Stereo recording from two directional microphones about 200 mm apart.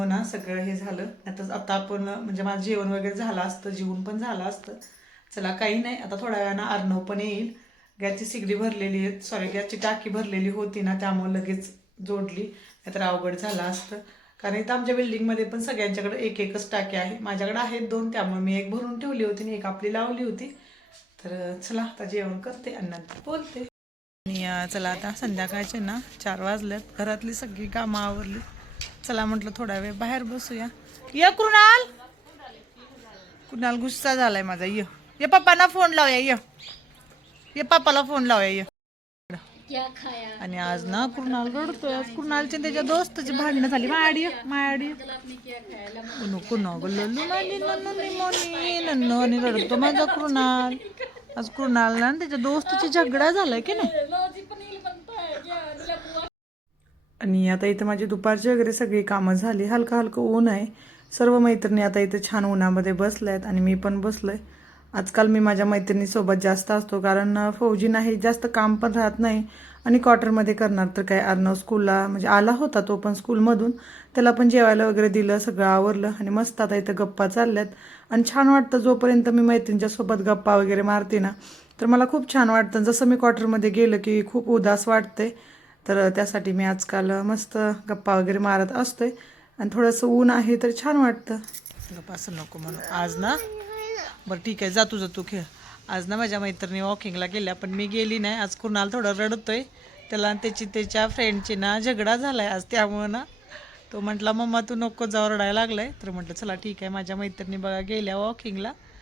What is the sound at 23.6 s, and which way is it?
Speech, 5° right (ahead or behind).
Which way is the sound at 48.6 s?
5° left (ahead or behind).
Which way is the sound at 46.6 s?
10° left (ahead or behind).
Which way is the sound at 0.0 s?
Centre (ahead or behind).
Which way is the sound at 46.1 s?
20° left (ahead or behind).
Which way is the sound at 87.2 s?
5° right (ahead or behind).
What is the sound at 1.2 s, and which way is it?
A woman's voice, centre (ahead or behind).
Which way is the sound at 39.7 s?
65° left (ahead or behind).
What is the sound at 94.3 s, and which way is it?
Speech, 10° right (ahead or behind).